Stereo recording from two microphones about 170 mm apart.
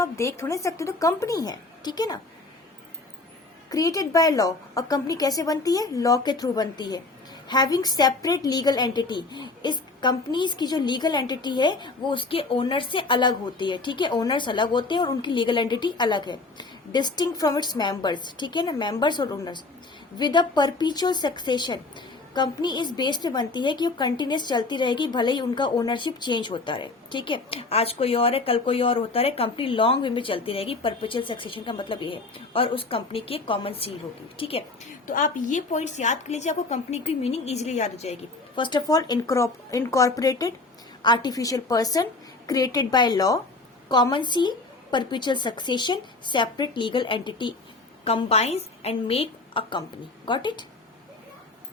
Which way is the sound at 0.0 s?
15° left (ahead or behind).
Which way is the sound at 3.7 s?
20° left (ahead or behind).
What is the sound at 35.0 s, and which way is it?
A woman's voice, 55° left (ahead or behind).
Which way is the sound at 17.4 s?
25° left (ahead or behind).